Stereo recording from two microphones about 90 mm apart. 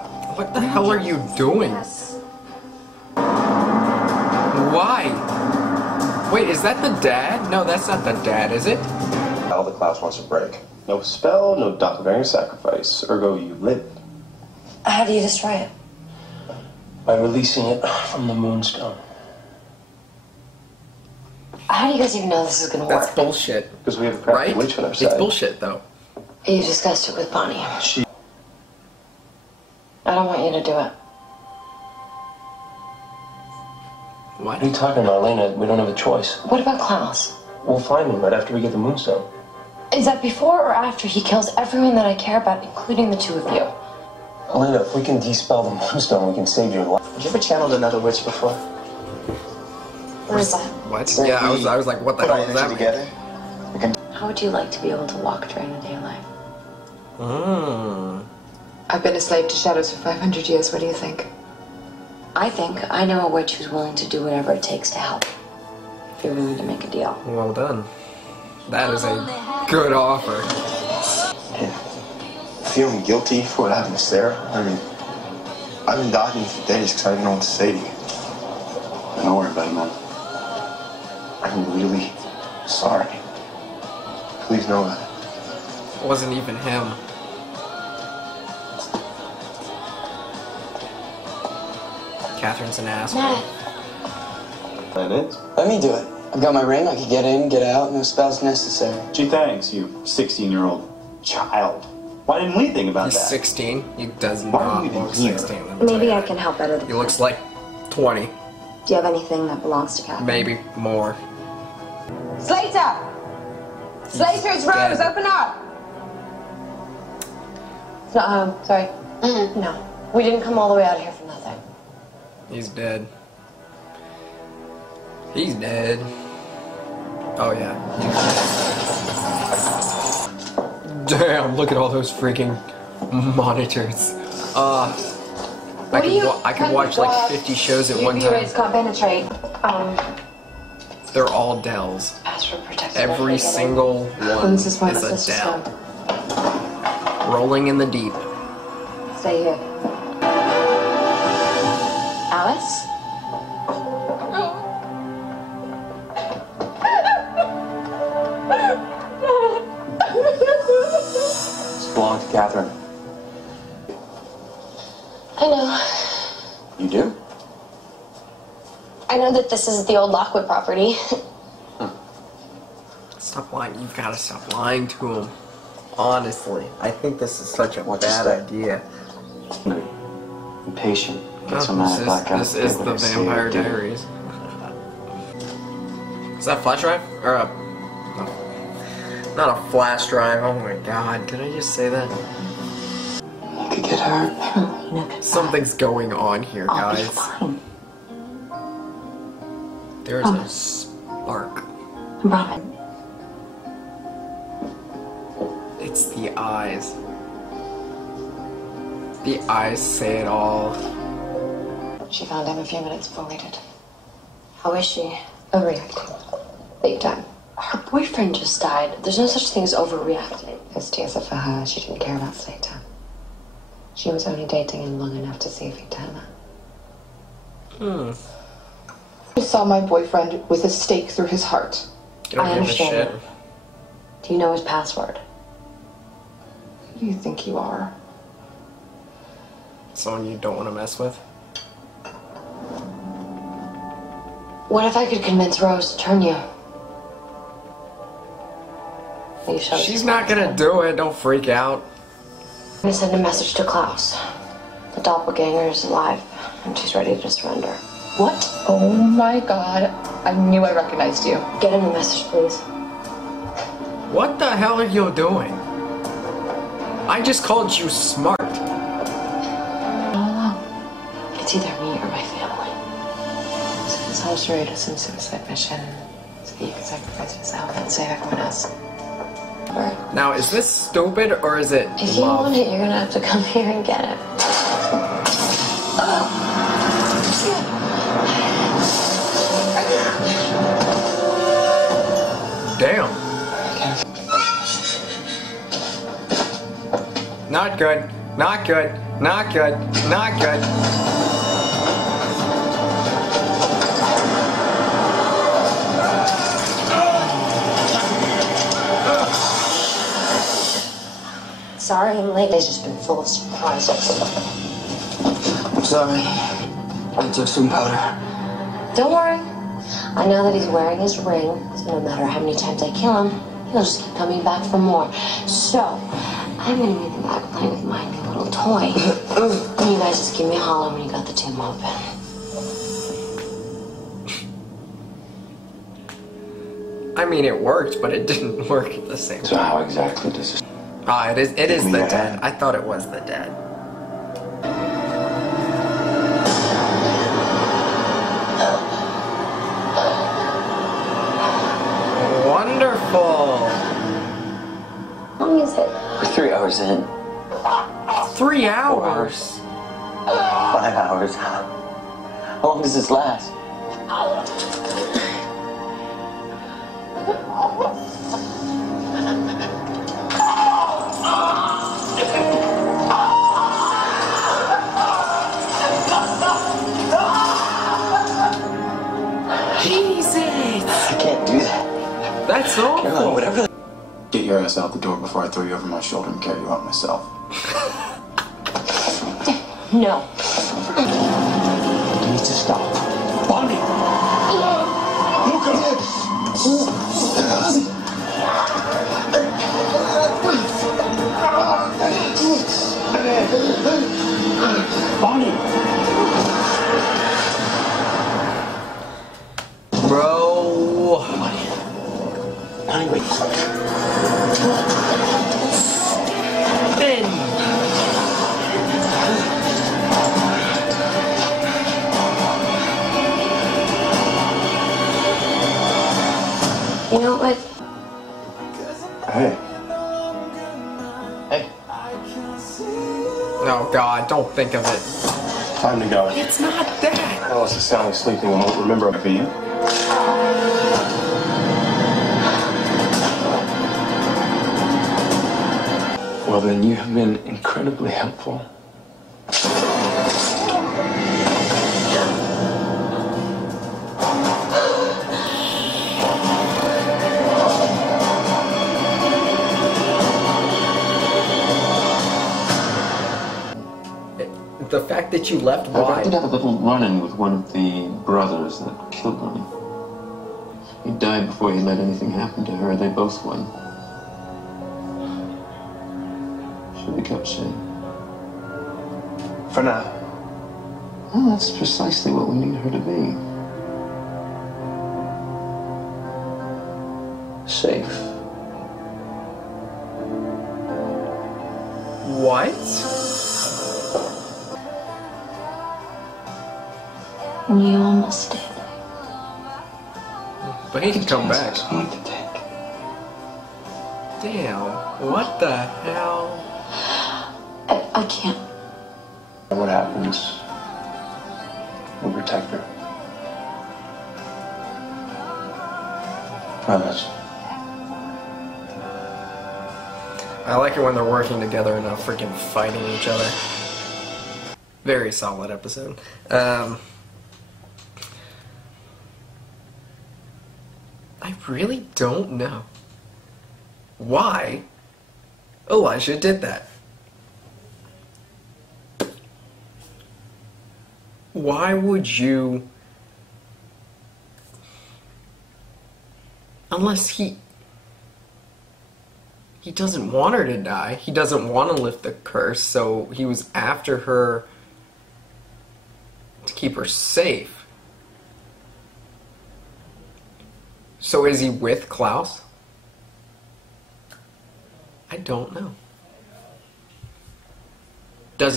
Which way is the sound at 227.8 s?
10° right (ahead or behind).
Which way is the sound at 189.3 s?
10° right (ahead or behind).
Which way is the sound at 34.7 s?
15° left (ahead or behind).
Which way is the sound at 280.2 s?
10° right (ahead or behind).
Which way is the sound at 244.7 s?
15° left (ahead or behind).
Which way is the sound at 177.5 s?
5° right (ahead or behind).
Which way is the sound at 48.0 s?
15° left (ahead or behind).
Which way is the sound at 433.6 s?
10° right (ahead or behind).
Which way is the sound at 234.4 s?
Centre (ahead or behind).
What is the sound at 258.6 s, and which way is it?
Speech, 10° left (ahead or behind).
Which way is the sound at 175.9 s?
5° right (ahead or behind).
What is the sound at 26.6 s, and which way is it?
A woman's voice, 10° left (ahead or behind).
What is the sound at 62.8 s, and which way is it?
A man's voice, 5° right (ahead or behind).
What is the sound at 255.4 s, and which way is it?
Speech, 15° left (ahead or behind).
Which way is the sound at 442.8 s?
10° left (ahead or behind).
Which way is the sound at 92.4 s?
10° right (ahead or behind).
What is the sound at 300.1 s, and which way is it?
Music, 10° right (ahead or behind).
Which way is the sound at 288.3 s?
15° left (ahead or behind).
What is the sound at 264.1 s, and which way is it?
Speech, 10° right (ahead or behind).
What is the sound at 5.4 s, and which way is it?
Gong, 20° left (ahead or behind).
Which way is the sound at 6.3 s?
10° right (ahead or behind).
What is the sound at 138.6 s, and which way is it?
A woman's voice, 15° left (ahead or behind).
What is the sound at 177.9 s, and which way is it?
Speech, 10° left (ahead or behind).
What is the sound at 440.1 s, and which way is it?
Music, 15° left (ahead or behind).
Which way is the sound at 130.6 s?
10° left (ahead or behind).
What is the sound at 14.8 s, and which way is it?
A woman's voice, 15° left (ahead or behind).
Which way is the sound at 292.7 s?
5° right (ahead or behind).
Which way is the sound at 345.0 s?
15° left (ahead or behind).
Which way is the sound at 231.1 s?
Centre (ahead or behind).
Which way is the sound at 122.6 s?
5° right (ahead or behind).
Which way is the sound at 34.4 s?
10° right (ahead or behind).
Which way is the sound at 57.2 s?
15° right (ahead or behind).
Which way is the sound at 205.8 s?
10° right (ahead or behind).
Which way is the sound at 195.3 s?
15° right (ahead or behind).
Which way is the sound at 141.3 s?
15° right (ahead or behind).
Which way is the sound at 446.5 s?
15° left (ahead or behind).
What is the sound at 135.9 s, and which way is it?
Speech, 10° right (ahead or behind).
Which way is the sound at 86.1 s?
10° right (ahead or behind).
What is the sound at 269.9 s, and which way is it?
Music, 15° left (ahead or behind).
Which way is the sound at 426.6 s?
10° left (ahead or behind).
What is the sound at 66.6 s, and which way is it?
Speech, 5° left (ahead or behind).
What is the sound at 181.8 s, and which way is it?
Speech, 15° right (ahead or behind).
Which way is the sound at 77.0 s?
5° left (ahead or behind).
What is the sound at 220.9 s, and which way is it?
A woman's voice, 10° left (ahead or behind).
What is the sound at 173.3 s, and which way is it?
Speech, 10° right (ahead or behind).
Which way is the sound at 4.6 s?
10° right (ahead or behind).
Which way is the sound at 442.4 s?
Centre (ahead or behind).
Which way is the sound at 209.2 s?
10° right (ahead or behind).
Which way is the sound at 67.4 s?
15° right (ahead or behind).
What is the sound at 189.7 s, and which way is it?
Speech, 10° right (ahead or behind).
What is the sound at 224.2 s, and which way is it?
A woman's voice, 10° left (ahead or behind).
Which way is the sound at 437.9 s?
5° left (ahead or behind).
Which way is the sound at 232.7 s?
10° right (ahead or behind).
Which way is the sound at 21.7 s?
10° left (ahead or behind).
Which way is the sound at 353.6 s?
15° left (ahead or behind).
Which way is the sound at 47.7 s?
Centre (ahead or behind).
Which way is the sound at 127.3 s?
15° right (ahead or behind).